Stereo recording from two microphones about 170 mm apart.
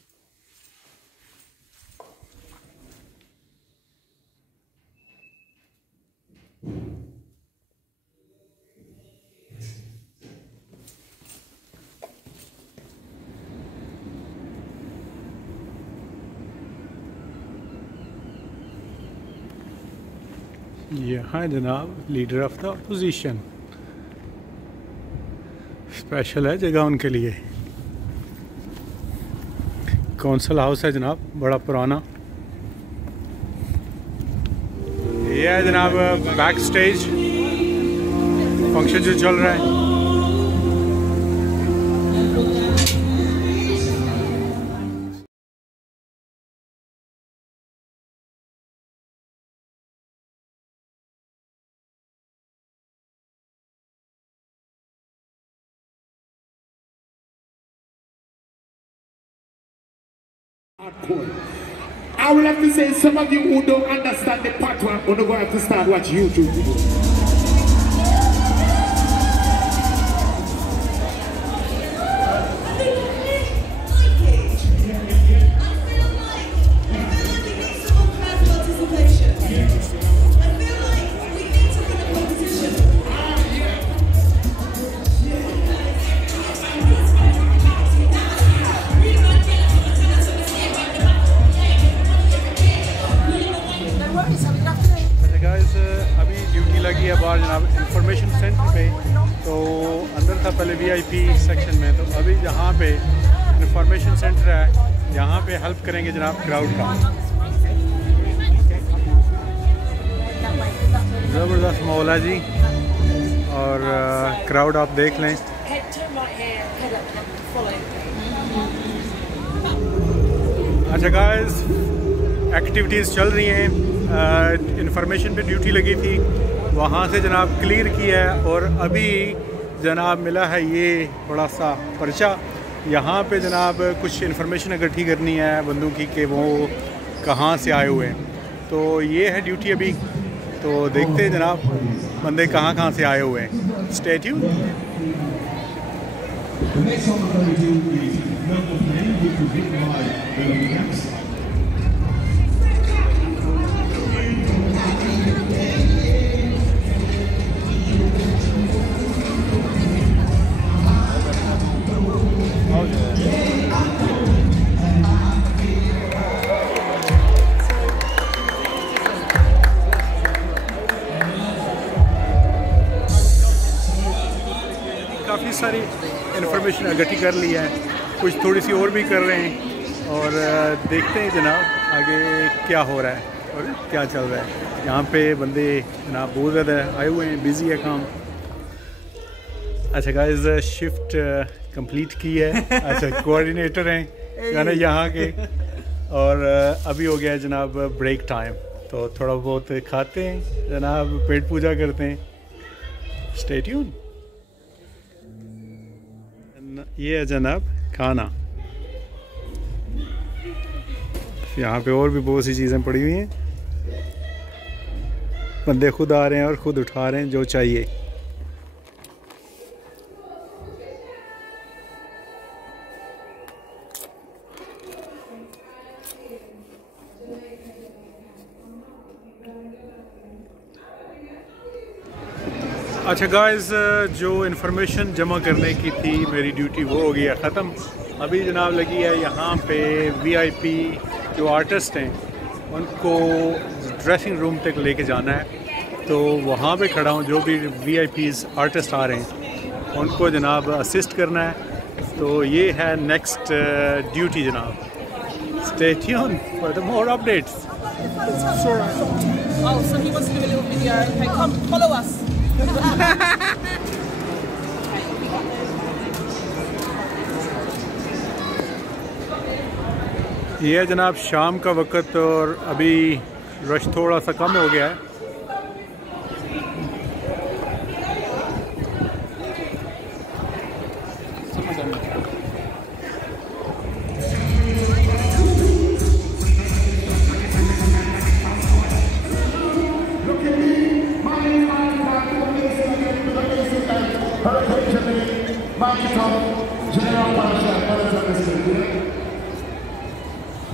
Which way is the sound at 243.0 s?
Centre (ahead or behind).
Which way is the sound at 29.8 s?
Centre (ahead or behind).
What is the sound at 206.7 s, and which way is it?
Speech, centre (ahead or behind).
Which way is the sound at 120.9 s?
Centre (ahead or behind).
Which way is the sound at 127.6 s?
15° left (ahead or behind).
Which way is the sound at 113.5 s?
15° left (ahead or behind).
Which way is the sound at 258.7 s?
Centre (ahead or behind).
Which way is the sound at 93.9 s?
20° left (ahead or behind).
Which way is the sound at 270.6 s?
10° left (ahead or behind).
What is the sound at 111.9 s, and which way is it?
Speech, 15° left (ahead or behind).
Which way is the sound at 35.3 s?
Centre (ahead or behind).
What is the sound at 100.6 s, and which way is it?
Speech, centre (ahead or behind).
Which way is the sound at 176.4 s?
Centre (ahead or behind).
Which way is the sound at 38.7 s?
Centre (ahead or behind).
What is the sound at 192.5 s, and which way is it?
Speech, 15° left (ahead or behind).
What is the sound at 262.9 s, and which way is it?
Speech, 5° left (ahead or behind).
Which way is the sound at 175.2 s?
Centre (ahead or behind).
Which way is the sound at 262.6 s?
15° left (ahead or behind).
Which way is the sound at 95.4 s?
Centre (ahead or behind).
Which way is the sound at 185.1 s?
5° left (ahead or behind).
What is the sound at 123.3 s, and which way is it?
Speech, 15° left (ahead or behind).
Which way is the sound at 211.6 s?
5° left (ahead or behind).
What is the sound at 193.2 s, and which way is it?
Speech, centre (ahead or behind).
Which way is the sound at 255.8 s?
Centre (ahead or behind).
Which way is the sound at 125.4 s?
15° left (ahead or behind).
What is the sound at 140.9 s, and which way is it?
Speech, centre (ahead or behind).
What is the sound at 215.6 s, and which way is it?
Speech, 15° left (ahead or behind).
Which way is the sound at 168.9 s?
80° left.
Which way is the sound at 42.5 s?
20° right (ahead or behind).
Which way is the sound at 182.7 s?
5° left (ahead or behind).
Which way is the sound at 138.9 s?
Centre (ahead or behind).